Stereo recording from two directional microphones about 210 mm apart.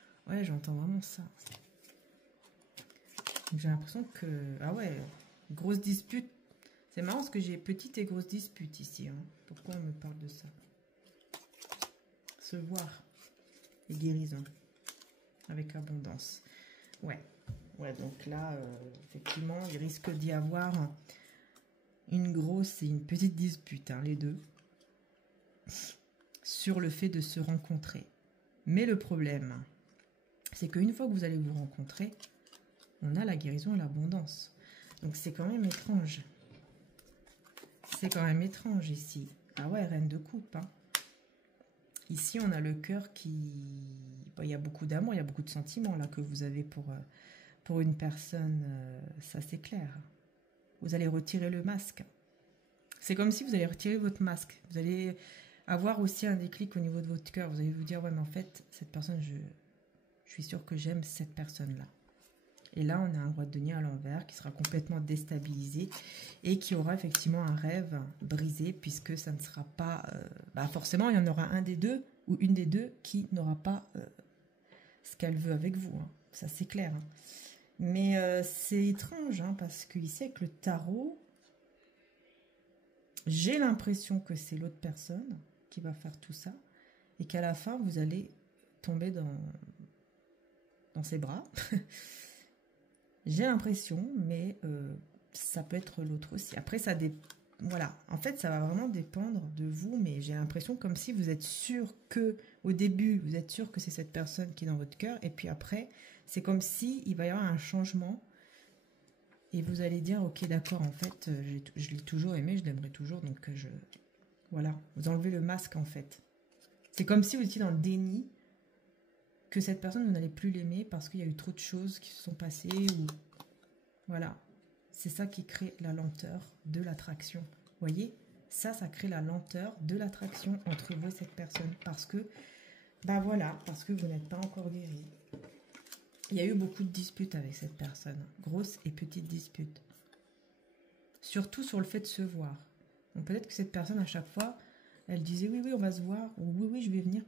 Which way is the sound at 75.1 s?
40° right (ahead or behind).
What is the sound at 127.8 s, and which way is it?
Speech, 45° right (ahead or behind).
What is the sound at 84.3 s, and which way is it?
Speech, 40° right (ahead or behind).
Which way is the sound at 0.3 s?
45° right (ahead or behind).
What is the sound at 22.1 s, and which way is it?
Speech, 40° right (ahead or behind).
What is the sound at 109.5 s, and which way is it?
Speech, 45° right (ahead or behind).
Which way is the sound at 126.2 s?
45° right (ahead or behind).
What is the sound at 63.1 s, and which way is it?
Speech, 45° right (ahead or behind).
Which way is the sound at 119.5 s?
40° right (ahead or behind).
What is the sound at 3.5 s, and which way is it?
Speech, 45° right (ahead or behind).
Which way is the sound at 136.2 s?
40° right (ahead or behind).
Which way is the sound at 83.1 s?
40° right (ahead or behind).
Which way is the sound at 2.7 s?
15° right (ahead or behind).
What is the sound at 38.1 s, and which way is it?
Speech, 45° right (ahead or behind).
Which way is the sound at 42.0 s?
50° right (ahead or behind).